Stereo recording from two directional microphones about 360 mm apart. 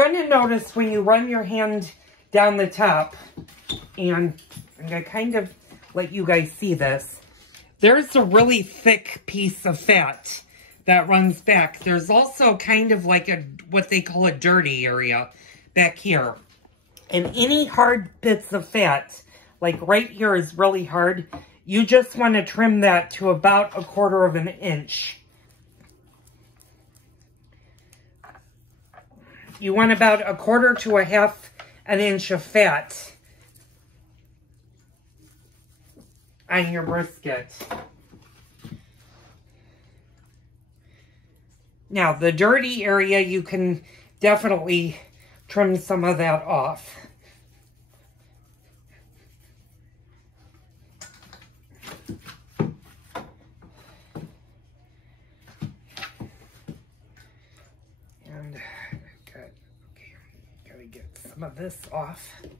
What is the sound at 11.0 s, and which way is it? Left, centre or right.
A woman's voice, centre.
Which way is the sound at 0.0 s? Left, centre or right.
Centre.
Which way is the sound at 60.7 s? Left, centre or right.
Centre.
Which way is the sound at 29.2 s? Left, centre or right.
Centre.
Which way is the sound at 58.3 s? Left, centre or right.
Centre.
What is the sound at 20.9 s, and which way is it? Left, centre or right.
Speech, centre.